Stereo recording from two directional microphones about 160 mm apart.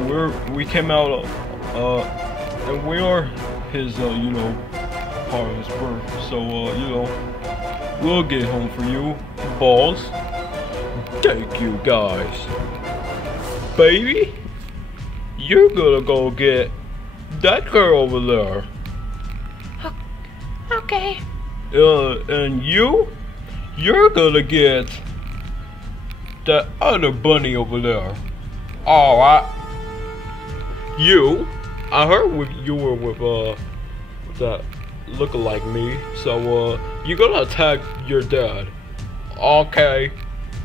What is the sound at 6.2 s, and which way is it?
Speech, 5° left (ahead or behind).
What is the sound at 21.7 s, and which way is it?
Speech, 10° left (ahead or behind).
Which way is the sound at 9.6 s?
5° left (ahead or behind).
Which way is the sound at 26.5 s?
Centre (ahead or behind).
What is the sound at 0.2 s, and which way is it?
Speech, 5° left (ahead or behind).